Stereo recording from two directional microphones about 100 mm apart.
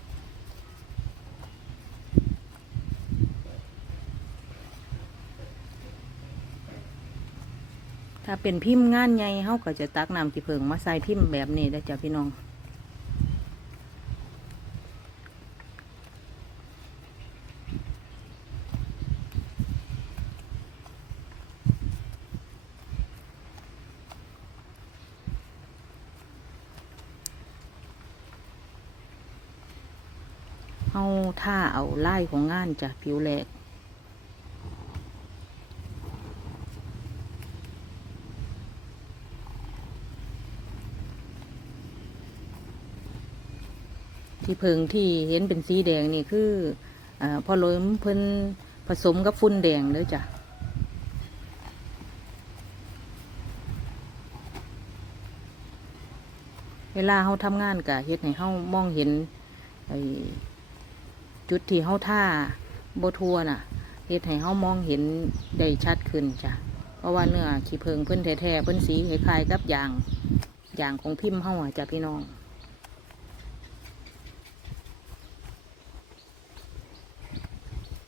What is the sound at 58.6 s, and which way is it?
Speech, 45° right (ahead or behind).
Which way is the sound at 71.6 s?
30° right (ahead or behind).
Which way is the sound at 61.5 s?
35° right (ahead or behind).